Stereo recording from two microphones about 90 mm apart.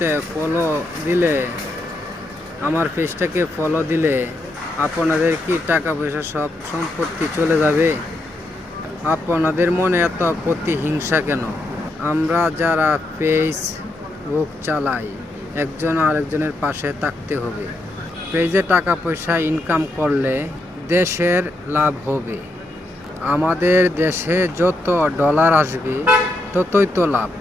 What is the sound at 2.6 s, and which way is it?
Speech, 25° right (ahead or behind).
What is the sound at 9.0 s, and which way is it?
Speech, 25° right (ahead or behind).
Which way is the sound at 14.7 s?
20° right (ahead or behind).